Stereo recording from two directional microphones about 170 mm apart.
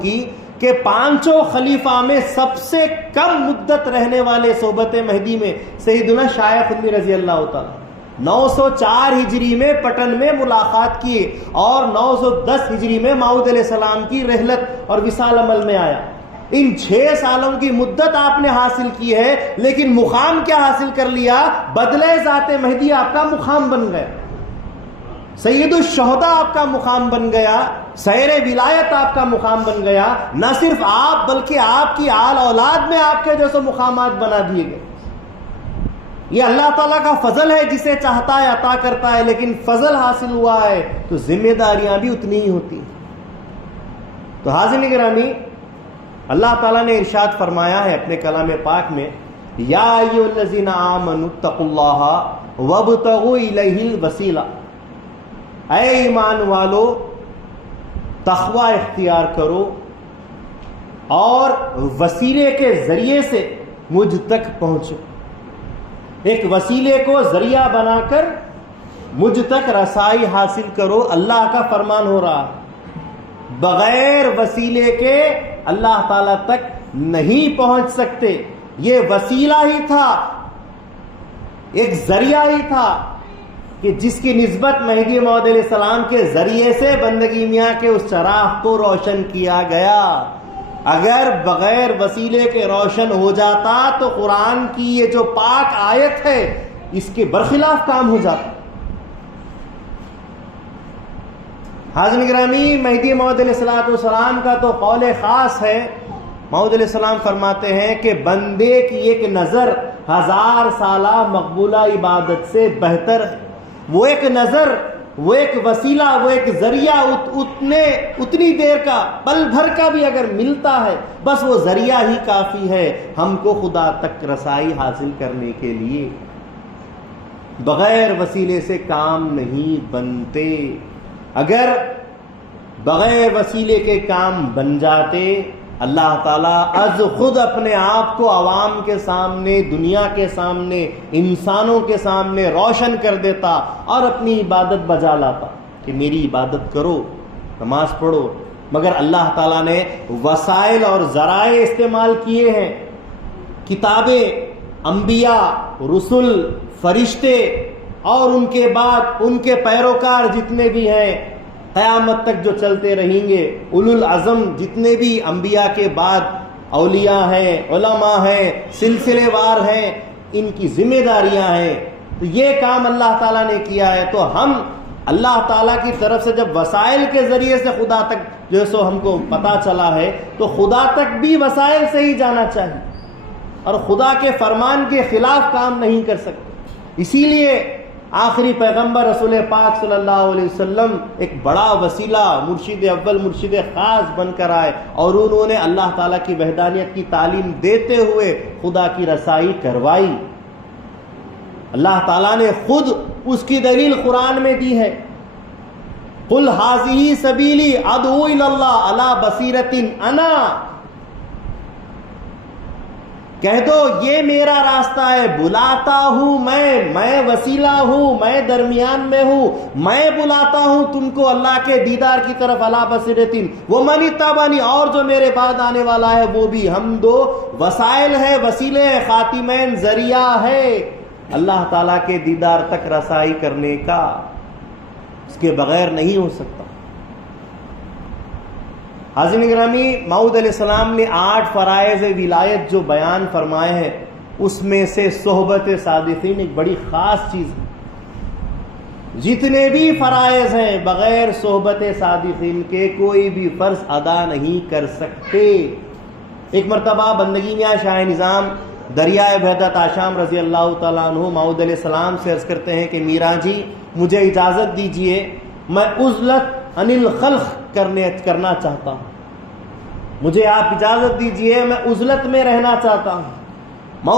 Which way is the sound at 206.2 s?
25° left (ahead or behind).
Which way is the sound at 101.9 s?
20° left (ahead or behind).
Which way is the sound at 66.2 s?
25° left (ahead or behind).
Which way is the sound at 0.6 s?
20° left (ahead or behind).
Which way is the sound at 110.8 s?
30° left (ahead or behind).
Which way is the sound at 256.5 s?
25° left (ahead or behind).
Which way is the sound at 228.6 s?
20° left (ahead or behind).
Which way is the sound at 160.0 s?
20° left (ahead or behind).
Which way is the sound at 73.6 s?
25° left (ahead or behind).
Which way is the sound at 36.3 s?
20° left (ahead or behind).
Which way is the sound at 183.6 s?
25° left (ahead or behind).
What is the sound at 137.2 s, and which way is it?
A man's voice, 25° left (ahead or behind).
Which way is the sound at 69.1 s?
30° left (ahead or behind).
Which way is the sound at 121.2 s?
20° left (ahead or behind).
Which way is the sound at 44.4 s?
20° left (ahead or behind).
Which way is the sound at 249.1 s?
25° left (ahead or behind).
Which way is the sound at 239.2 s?
20° left (ahead or behind).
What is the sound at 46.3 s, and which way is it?
A man's voice, 20° left (ahead or behind).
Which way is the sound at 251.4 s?
30° left (ahead or behind).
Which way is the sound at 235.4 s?
20° left (ahead or behind).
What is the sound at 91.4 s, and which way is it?
A man's voice, 20° left (ahead or behind).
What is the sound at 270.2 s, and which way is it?
A man's voice, 25° left (ahead or behind).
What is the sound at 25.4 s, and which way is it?
A man's voice, 20° left (ahead or behind).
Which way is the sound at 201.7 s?
25° left (ahead or behind).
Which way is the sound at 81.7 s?
20° left (ahead or behind).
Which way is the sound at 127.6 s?
20° left (ahead or behind).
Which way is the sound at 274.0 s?
20° left (ahead or behind).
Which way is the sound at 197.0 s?
20° left (ahead or behind).